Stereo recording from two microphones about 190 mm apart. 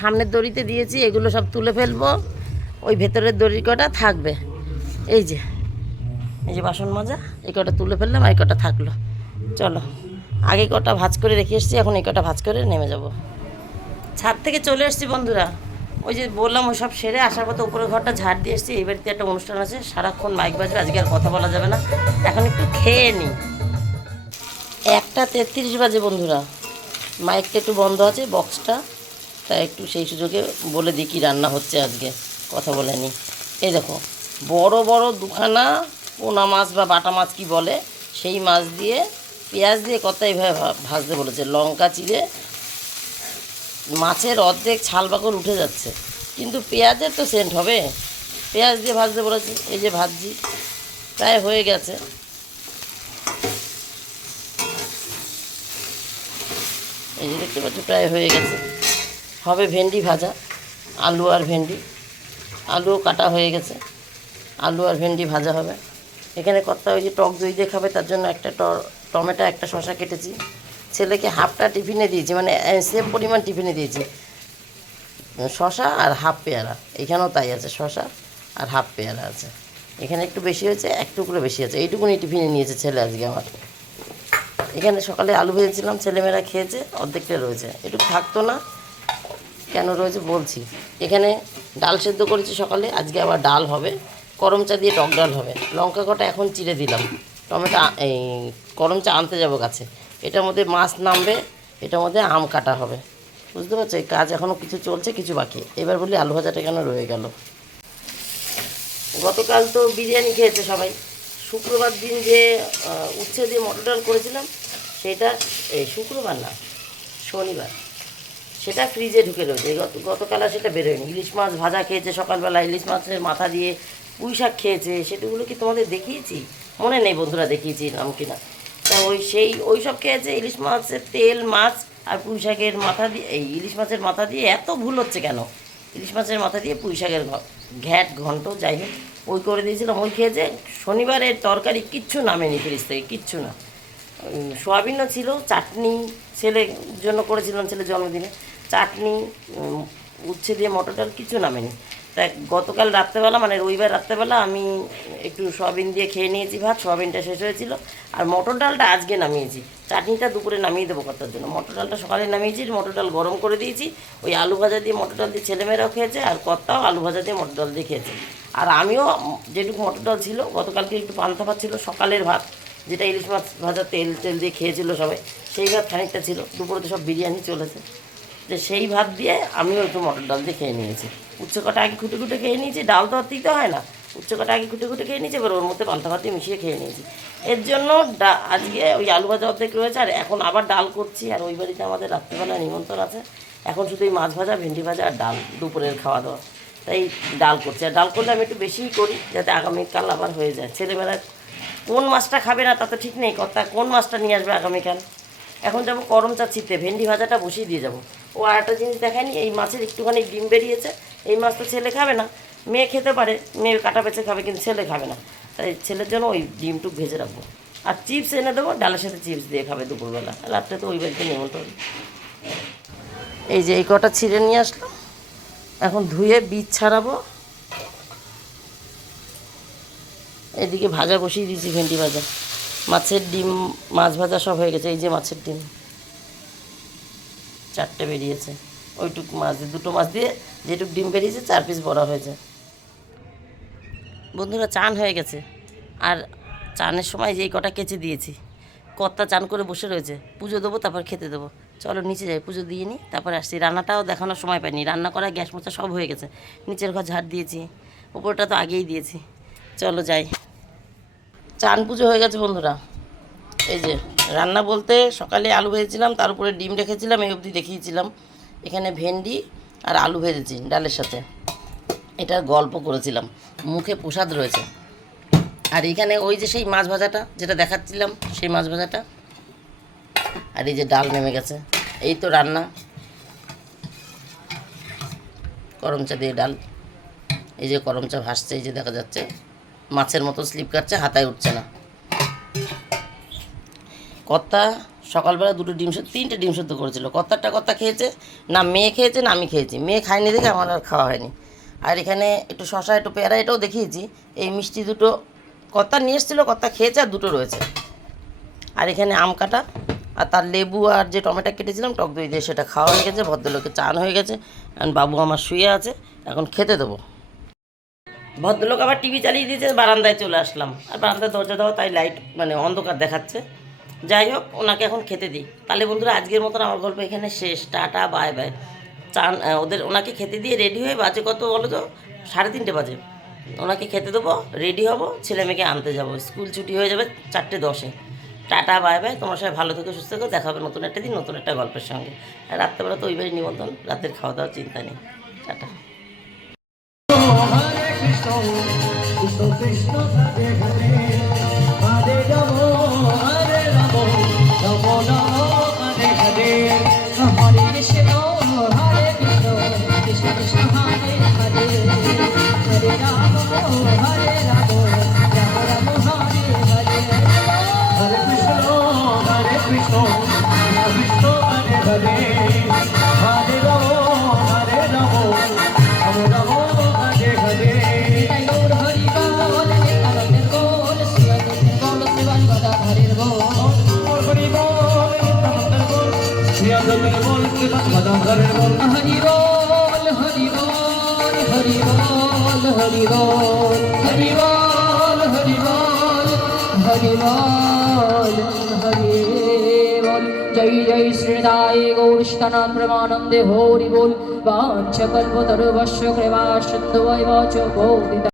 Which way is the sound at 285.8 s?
Centre (ahead or behind).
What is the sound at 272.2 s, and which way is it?
Speech, 5° left (ahead or behind).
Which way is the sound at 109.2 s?
5° left (ahead or behind).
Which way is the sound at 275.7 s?
5° right (ahead or behind).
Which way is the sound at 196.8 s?
10° left (ahead or behind).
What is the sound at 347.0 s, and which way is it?
Music, 5° left (ahead or behind).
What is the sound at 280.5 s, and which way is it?
Speech, centre (ahead or behind).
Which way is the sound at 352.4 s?
10° left (ahead or behind).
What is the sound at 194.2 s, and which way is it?
Speech, 5° left (ahead or behind).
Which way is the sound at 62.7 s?
Centre (ahead or behind).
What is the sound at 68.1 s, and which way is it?
Speech, centre (ahead or behind).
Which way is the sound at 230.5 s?
15° left (ahead or behind).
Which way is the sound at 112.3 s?
5° left (ahead or behind).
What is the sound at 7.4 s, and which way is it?
A woman's voice, 20° left (ahead or behind).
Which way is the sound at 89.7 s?
5° left (ahead or behind).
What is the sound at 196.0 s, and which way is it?
Speech, 10° right (ahead or behind).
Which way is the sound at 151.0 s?
10° left (ahead or behind).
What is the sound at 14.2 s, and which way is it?
A woman's voice, centre (ahead or behind).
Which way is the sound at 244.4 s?
Centre (ahead or behind).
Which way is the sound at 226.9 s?
Centre (ahead or behind).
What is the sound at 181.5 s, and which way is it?
Speech, 5° left (ahead or behind).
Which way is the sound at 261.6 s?
5° left (ahead or behind).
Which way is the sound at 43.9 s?
Centre (ahead or behind).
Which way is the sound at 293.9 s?
5° left (ahead or behind).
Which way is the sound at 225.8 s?
5° left (ahead or behind).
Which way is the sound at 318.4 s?
10° left (ahead or behind).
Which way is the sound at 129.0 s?
5° left (ahead or behind).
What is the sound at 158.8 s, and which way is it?
Speech, 10° left (ahead or behind).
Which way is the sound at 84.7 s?
5° left (ahead or behind).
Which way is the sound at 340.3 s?
5° left (ahead or behind).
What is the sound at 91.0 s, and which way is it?
Speech, centre (ahead or behind).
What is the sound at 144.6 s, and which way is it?
A woman's voice, 10° left (ahead or behind).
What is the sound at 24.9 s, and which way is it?
Frying, centre (ahead or behind).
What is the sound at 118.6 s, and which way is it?
Speech, 5° left (ahead or behind).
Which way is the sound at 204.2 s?
5° left (ahead or behind).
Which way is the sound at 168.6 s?
10° left (ahead or behind).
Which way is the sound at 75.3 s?
Centre (ahead or behind).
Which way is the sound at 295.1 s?
Centre (ahead or behind).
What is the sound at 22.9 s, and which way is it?
Frying, 5° left (ahead or behind).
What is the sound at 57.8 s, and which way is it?
Speech, centre (ahead or behind).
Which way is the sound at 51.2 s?
Centre (ahead or behind).